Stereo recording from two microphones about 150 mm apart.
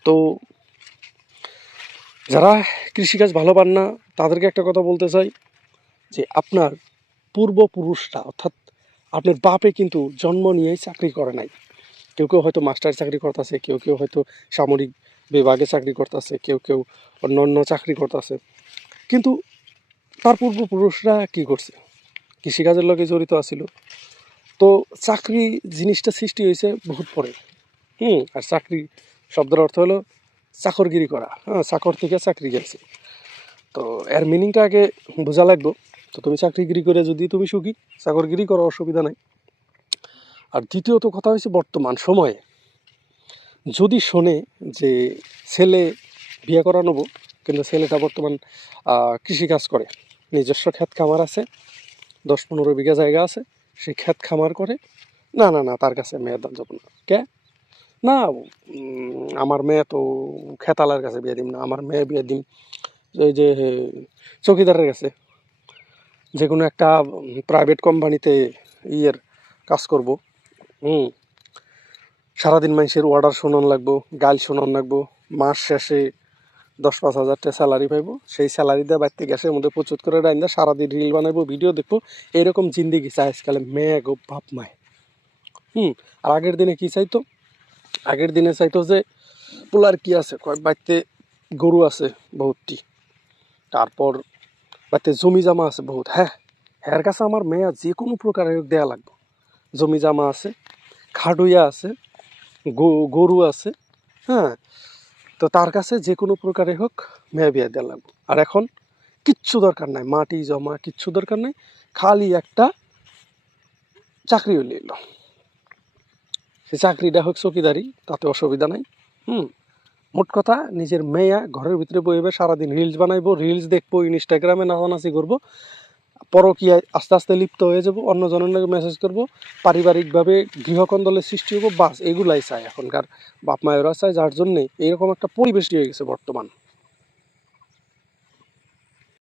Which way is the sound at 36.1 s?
35° right (ahead or behind).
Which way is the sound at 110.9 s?
35° right (ahead or behind).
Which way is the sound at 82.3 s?
20° right (ahead or behind).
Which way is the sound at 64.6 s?
15° right (ahead or behind).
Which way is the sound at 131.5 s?
Centre (ahead or behind).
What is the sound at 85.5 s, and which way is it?
Speech, 15° right (ahead or behind).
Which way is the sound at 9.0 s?
35° right (ahead or behind).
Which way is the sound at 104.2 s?
25° right (ahead or behind).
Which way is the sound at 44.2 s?
20° right (ahead or behind).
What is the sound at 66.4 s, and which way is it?
Speech, 15° right (ahead or behind).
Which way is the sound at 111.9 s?
25° right (ahead or behind).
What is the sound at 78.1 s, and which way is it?
Speech, 5° right (ahead or behind).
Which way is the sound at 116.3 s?
35° right (ahead or behind).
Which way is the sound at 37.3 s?
10° right (ahead or behind).